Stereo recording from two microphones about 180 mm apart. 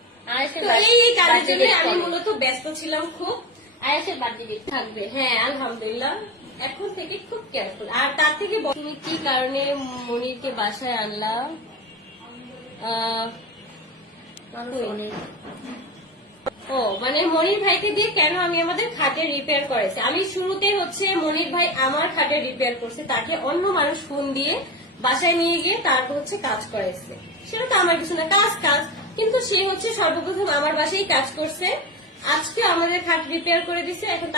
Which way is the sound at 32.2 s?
20° left (ahead or behind).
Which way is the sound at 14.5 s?
10° left (ahead or behind).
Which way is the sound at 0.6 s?
20° left (ahead or behind).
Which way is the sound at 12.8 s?
20° left (ahead or behind).